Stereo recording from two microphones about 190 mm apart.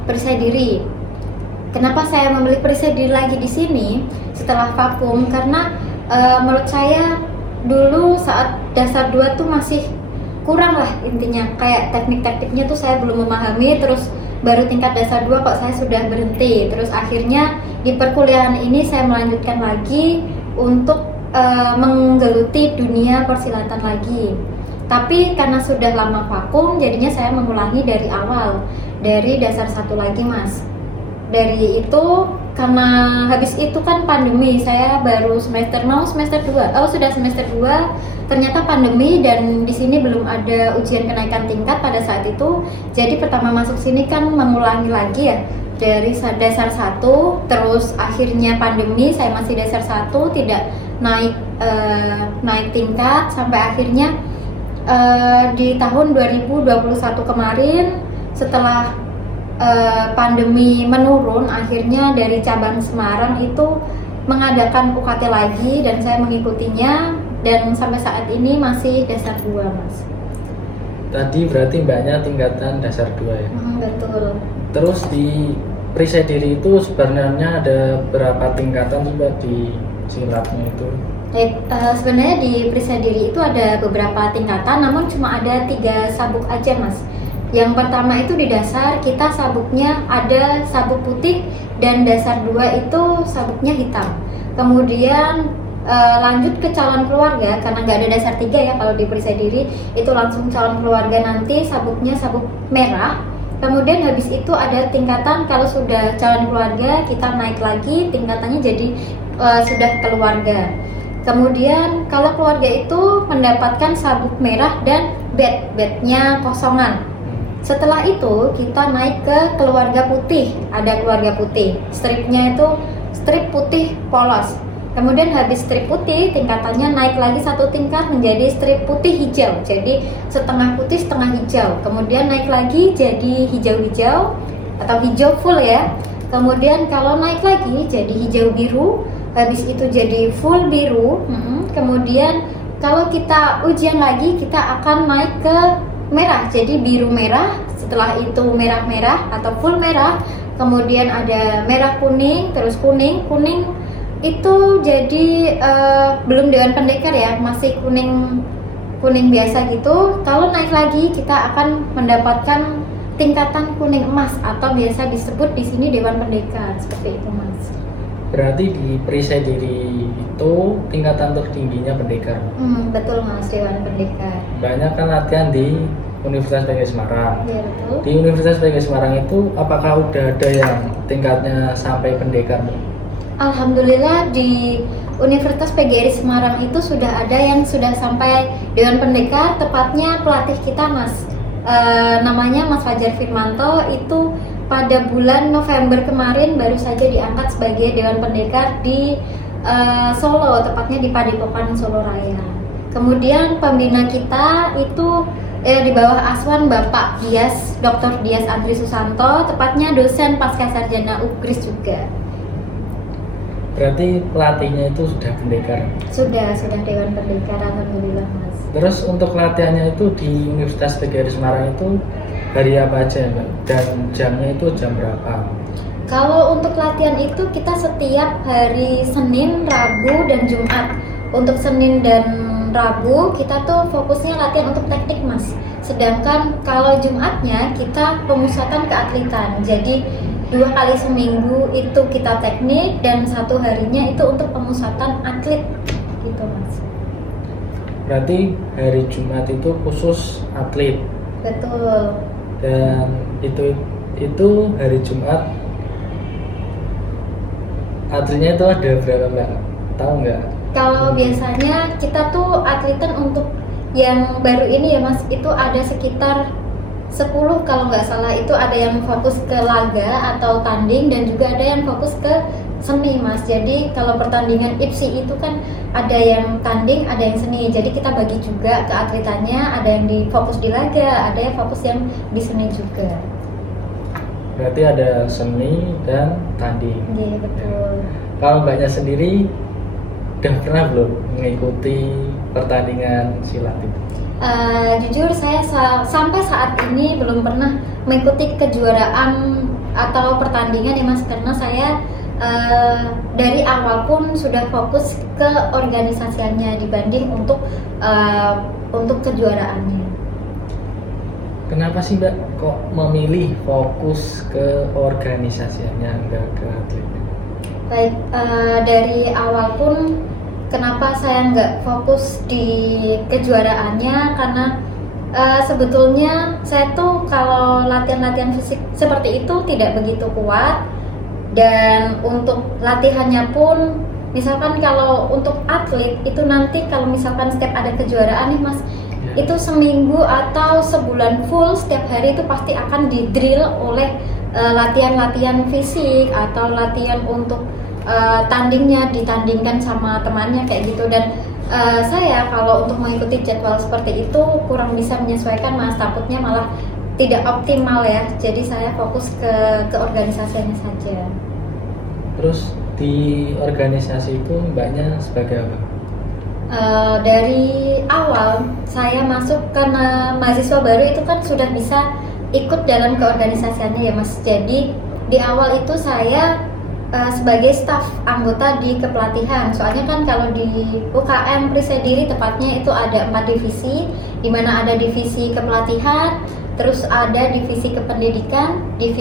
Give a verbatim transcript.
Percaya diri. Kenapa saya memilih percaya diri lagi di sini setelah vakum? Karena uh, menurut saya dulu saat dasar dua tuh masih kurang lah intinya, kayak teknik-tekniknya tuh saya belum memahami. Terus baru tingkat dasar dua kok saya sudah berhenti. Terus akhirnya di perkuliahan ini saya melanjutkan lagi untuk uh, menggeluti dunia persilatan lagi. Tapi karena sudah lama vakum, jadinya saya mengulangi dari awal, dari dasar satu lagi mas. Dari itu, karena habis itu kan pandemi, saya baru semester mau semester dua, oh sudah semester dua, ternyata pandemi dan di sini belum ada ujian kenaikan tingkat pada saat itu. Jadi pertama masuk sini kan mengulangi lagi ya, dari dasar satu, terus akhirnya pandemi saya masih dasar satu, tidak naik uh, naik tingkat sampai akhirnya uh, di tahun dua ribu dua puluh satu kemarin setelah Uh, pandemi menurun, akhirnya dari cabang Semarang itu mengadakan U K T lagi dan saya mengikutinya, dan sampai saat ini masih dasar dua mas. Tadi berarti mbaknya tingkatan dasar dua ya? Hmm, betul. Terus di percaya diri itu sebenarnya ada berapa tingkatan juga di silatnya itu? Eh, uh, sebenarnya di percaya diri itu ada beberapa tingkatan, namun cuma ada tiga sabuk aja mas. Yang pertama itu di dasar kita sabuknya ada sabuk putih dan dasar dua itu sabuknya hitam. Kemudian e, lanjut ke calon keluarga, karena nggak ada dasar tiga ya kalau di percaya diri, itu langsung calon keluarga nanti sabuknya sabuk merah. Kemudian habis itu ada tingkatan kalau sudah calon keluarga kita naik lagi tingkatannya jadi e, sudah keluarga. Kemudian kalau keluarga itu mendapatkan sabuk merah dan bed, bednya kosongan. Setelah itu kita naik ke keluarga putih, ada keluarga putih, stripnya itu strip putih polos. Kemudian habis strip putih tingkatannya naik lagi satu tingkat menjadi strip putih hijau, jadi setengah putih setengah hijau. Kemudian naik lagi jadi hijau-hijau atau hijau full ya. Kemudian kalau naik lagi jadi hijau biru, habis itu jadi full biru. Kemudian kalau kita ujian lagi kita akan naik ke merah, jadi biru merah, setelah itu merah-merah atau full merah, kemudian ada merah kuning, terus kuning, kuning itu jadi uh, belum Dewan Pendekar ya, masih kuning kuning biasa gitu. Kalau naik lagi kita akan mendapatkan tingkatan kuning emas atau biasa disebut di sini Dewan Pendekar, seperti itu mas. Berarti di percaya diri itu tingkatan tertingginya pendekar. Hmm, betul mas, Dewan Pendekar. Banyak kan latihan di Universitas P G Semarang. Ya, betul. Di Universitas P G Semarang itu apakah udah ada yang tingkatnya sampai pendekar? Alhamdulillah di Universitas P G R I Semarang itu sudah ada yang sudah sampai Dewan Pendekar, tepatnya pelatih kita mas, e, namanya Mas Fajar Firmanto, itu pada bulan November kemarin baru saja diangkat sebagai Dewan Pendekar di uh, Solo, tepatnya di Padepokan Solo Raya. Kemudian pembina kita itu eh, di bawah asuhan Bapak Dias, Doktor Dias Andri Susanto, tepatnya dosen pasca sarjana U G R I S juga. Berarti pelatihnya itu sudah pendekar? Sudah, sudah Dewan Pendekar, alhamdulillah Mas. Terus untuk latihannya itu di Universitas P G R I Semarang itu hari apa aja Mbak? Dan jamnya itu jam berapa? Kalau untuk latihan itu kita setiap hari Senin, Rabu, dan Jumat. Untuk Senin dan Rabu kita tuh fokusnya latihan untuk teknik Mas. Sedangkan kalau Jumatnya kita pemusatan keatletan. Jadi dua kali seminggu itu kita teknik dan satu harinya itu untuk pemusatan atlet gitu Mas. Berarti hari Jumat itu khusus atlet. Betul. Dan itu itu hari Jumat atletnya itu ada berapa Mbak? Tahu nggak? Kalau hmm. biasanya kita tuh atletan untuk yang baru ini ya Mas, itu ada sekitar sepuluh kalau nggak salah. Itu ada yang fokus ke laga atau tanding dan juga ada yang fokus ke seni Mas. Jadi kalau pertandingan I P S I itu kan ada yang tanding, ada yang seni. Jadi kita bagi juga ke atletannya, ada yang di fokus di laga, ada yang fokus yang di seni juga. Berarti ada seni dan tanding. Iya betul. Kalau Mbaknya sendiri udah pernah belum mengikuti pertandingan silat itu? Uh, jujur saya sa- sampai saat ini belum pernah mengikuti kejuaraan atau pertandingan ya Mas, karena saya uh, dari awal pun sudah fokus ke organisasinya dibanding untuk uh, untuk kejuaraannya. Kenapa sih Mbak kok memilih fokus ke organisasinya enggak ke atletnya? Baik, uh, dari awal pun kenapa saya nggak fokus di kejuaraannya, karena uh, sebetulnya saya tuh kalau latihan-latihan fisik seperti itu tidak begitu kuat. Dan untuk latihannya pun misalkan kalau untuk atlet itu nanti kalau misalkan setiap ada kejuaraan nih Mas, ya. Itu seminggu atau sebulan full setiap hari itu pasti akan di drill oleh uh, latihan-latihan fisik atau latihan untuk Uh, tandingnya ditandingkan sama temannya kayak gitu. Dan uh, saya kalau untuk mengikuti jadwal seperti itu kurang bisa menyesuaikan Mas, takutnya malah tidak optimal ya. Jadi saya fokus ke ke organisasinya saja. Terus di organisasi itu Mbaknya sebagai apa? Uh, dari awal saya masuk karena mahasiswa baru itu kan sudah bisa ikut dalam keorganisasiannya ya Mas. Jadi di awal itu saya Uh, sebagai staf anggota di kepelatihan. Soalnya kan kalau di U K M Prisadiri tepatnya itu ada empat divisi, di mana ada divisi kepelatihan, terus ada divisi kependidikan, divisi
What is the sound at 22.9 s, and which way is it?
A woman's voice, 20° right (ahead or behind).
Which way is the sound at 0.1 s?
20° right (ahead or behind).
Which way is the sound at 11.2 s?
20° right (ahead or behind).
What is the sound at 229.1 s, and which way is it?
Wind chime, 20° right (ahead or behind).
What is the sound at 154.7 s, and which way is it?
A woman's voice, 15° right (ahead or behind).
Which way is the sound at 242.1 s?
20° right (ahead or behind).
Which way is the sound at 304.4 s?
20° right (ahead or behind).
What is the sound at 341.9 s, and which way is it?
A woman's voice, 25° right (ahead or behind).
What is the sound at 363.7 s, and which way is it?
A man's voice, 10° left (ahead or behind).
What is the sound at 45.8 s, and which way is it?
A woman's voice, 20° right (ahead or behind).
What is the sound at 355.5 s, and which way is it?
A woman's voice, 20° right (ahead or behind).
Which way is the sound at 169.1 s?
10° left (ahead or behind).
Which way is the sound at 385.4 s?
25° right (ahead or behind).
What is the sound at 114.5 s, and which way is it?
A woman's voice, 20° right (ahead or behind).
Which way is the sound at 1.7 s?
20° right (ahead or behind).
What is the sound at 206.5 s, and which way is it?
A woman's voice, 20° right (ahead or behind).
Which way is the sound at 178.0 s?
10° left (ahead or behind).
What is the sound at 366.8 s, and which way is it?
A woman's voice, 25° right (ahead or behind).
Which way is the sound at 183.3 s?
20° right (ahead or behind).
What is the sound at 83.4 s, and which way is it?
A woman's voice, 20° right (ahead or behind).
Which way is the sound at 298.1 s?
25° right (ahead or behind).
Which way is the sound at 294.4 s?
25° right (ahead or behind).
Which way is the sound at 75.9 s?
10° left (ahead or behind).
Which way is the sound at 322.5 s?
20° right (ahead or behind).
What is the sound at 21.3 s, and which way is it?
A woman's voice, 15° right (ahead or behind).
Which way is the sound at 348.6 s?
20° right (ahead or behind).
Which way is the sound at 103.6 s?
15° right (ahead or behind).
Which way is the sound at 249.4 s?
10° left (ahead or behind).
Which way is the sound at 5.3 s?
20° right (ahead or behind).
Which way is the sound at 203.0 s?
20° right (ahead or behind).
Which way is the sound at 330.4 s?
20° right (ahead or behind).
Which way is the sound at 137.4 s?
15° right (ahead or behind).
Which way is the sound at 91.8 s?
20° right (ahead or behind).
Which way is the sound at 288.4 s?
10° left (ahead or behind).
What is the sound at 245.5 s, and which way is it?
A woman's voice, 20° right (ahead or behind).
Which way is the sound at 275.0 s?
20° right (ahead or behind).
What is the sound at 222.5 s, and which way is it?
Speech, 10° left (ahead or behind).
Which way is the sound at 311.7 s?
10° left (ahead or behind).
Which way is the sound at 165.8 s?
15° right (ahead or behind).